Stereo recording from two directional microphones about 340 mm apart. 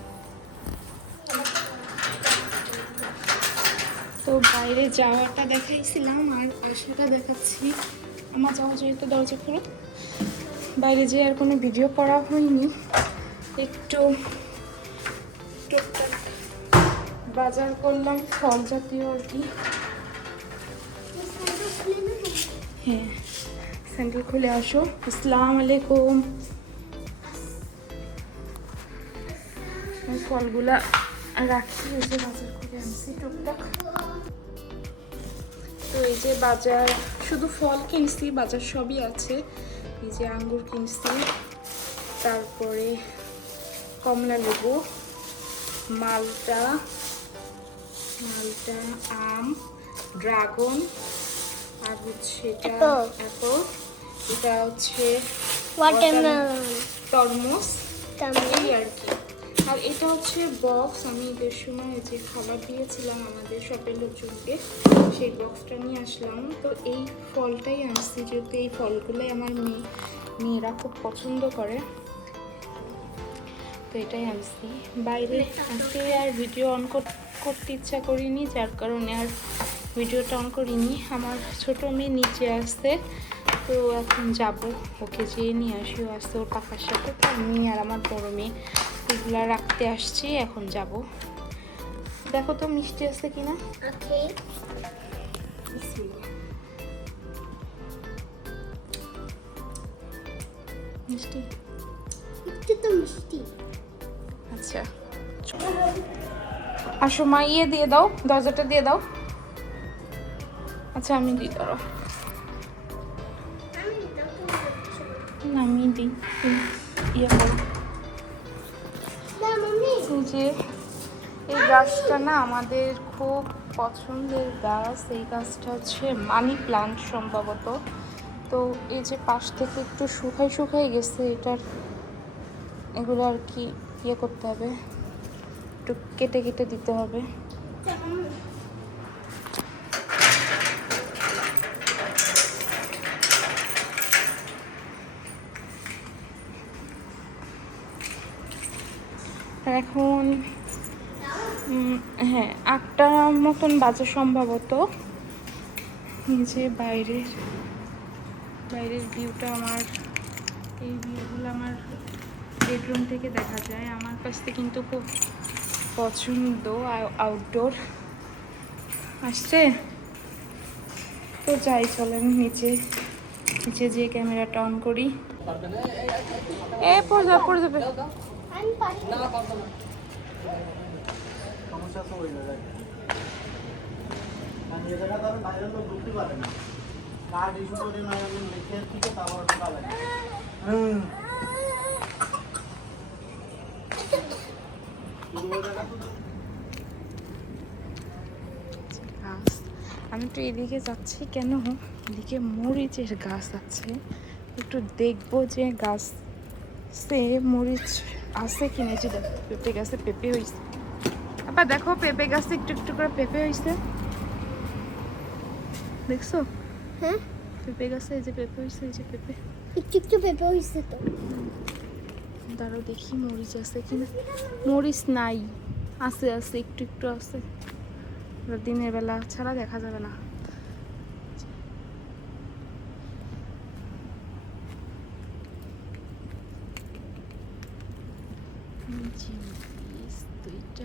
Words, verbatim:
তো বাইরে যাওয়াটা দেখাইছিলাম আর আসাটা দেখাচ্ছি। আমার যাওয়া যেহেতু দরজা খোলো, বাইরে যেয়ে আর কোনো ভিডিও করা হয়নি। একটু টুকটাক বাজার করলাম, ফল জাতীয় আর কি। হ্যাঁ, স্যান্ডেল খুলে আসো। আসসালামু আলাইকুম। ফলগুলা রাখি, এই যে বাজার করে আনছি টুকটাক। তো এই যে বাজার, শুধু ফল কিনছি, বাজার সবই আছে। এই যে আঙ্গুর কিনছি, তারপরে কমলা লেবু, মালটা মালটা আম, ড্রাগন, আর হচ্ছে এটা অ্যাপল, এটা হচ্ছে তরমুজ এই আর কি। আর এটা হচ্ছে বক্স, আমি ঈদের সময় যে খাবার দিয়েছিলাম আমাদের শপের লোকজনকে, সেই বক্সটা নিয়ে আসলাম। তো এই ফলটাই আনছি, যেহেতু এই ফলগুলোই আমার মেয়ে মেয়েরা খুব পছন্দ করে, তো এটাই আনছি। বাইরে আজকে আর ভিডিও অন করতে ইচ্ছা করিনি, যার কারণে আর ভিডিওটা অন করিনি। আমার ছোটো মেয়ে নিচে আসছে, তো এখন যাবো ওকে যেয়ে নিয়ে আসিও আসতে ওর পাখার সাথে। তো আমি আর আমার বড় মেয়ে এগুলো রাখতে আসছি, এখন যাব। দেখো তো মিষ্টি আছে কিনা। মিষ্টি তো মিষ্টি। আচ্ছা আসো মা, ইয়ে দিয়ে দাও, দরজাটা দিয়ে দাও। আচ্ছা আমি দিই, ধরো না আমি দিই, ইয়ে করো। যে এই গাছটা না আমাদের খুব পছন্দের গাছ, এই গাছটা হচ্ছে মানি প্লান্ট সম্ভবত। তো এই যে পাশ থেকে একটু শুকাই শুকাই গেছে, এটার এগুলো আর কি ইয়ে করতে হবে, একটু কেটে কেটে দিতে হবে। এখন হ্যাঁ আটটা মতন বাজে সম্ভবত। এই যে বাইরের বাইরের ভিউটা, আমার এই ভিউগুলো আমার বেডরুম থেকে দেখা যায়। আমার কাছে কিন্তু খুব পছন্দ আউটডোর। আসছে তো যাই, চলেন নিচে নিচে যে ক্যামেরাটা অন করি। এ পড়ে যাবে পড়ে যাবে আমি তো এদিকে যাচ্ছি কেন, এদিকে মরিচের গাছ আছে, একটু দেখবো যে গাছ সে মরিচ আছে কিনা। যে দেখো পেঁপে গাছে পেঁপে হয়েছে, আবার দেখো পেঁপে গাছে একটু একটু করে পেঁপে হয়েছে, দেখছো? হ্যাঁ পেঁপে গাছে এই যে পেঁপে হয়েছে, এই যে পেঁপে একটু একটু পেঁপে হয়েছে। তো দাঁড়াও দেখি মরিচ আছে কিনা। মরিচ নাই, আছে আছে একটু একটু আছে, দিনের বেলা ছাড়া দেখা যাবে না। দুইটা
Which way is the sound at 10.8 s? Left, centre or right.
Centre.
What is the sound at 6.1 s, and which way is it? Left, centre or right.
A woman's voice, right.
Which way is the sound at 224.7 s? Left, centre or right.
Centre.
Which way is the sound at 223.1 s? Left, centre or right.
Centre.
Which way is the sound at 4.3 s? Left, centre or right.
Centre.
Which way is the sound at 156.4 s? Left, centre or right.
Centre.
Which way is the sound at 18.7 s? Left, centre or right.
Centre.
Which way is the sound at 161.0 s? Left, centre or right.
Centre.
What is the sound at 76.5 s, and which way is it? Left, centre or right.
Speech, centre.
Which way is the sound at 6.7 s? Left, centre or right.
Right.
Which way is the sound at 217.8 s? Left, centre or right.
Centre.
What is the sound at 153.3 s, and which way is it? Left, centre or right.
Speech, centre.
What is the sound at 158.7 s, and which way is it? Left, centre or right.
Speech, centre.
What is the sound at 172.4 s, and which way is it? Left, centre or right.
Speech, centre.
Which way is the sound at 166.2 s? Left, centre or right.
Centre.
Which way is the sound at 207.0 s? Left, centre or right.
Centre.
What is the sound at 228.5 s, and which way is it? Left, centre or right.
Speech, centre.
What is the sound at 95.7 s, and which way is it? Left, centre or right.
Music, centre.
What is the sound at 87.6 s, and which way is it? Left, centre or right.
A woman's voice, centre.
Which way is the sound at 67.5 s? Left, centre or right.
Left.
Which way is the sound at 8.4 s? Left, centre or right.
Centre.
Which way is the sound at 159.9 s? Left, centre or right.
Centre.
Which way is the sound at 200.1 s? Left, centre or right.
Centre.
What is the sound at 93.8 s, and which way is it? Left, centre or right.
A child's voice, right.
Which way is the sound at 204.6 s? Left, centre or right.
Centre.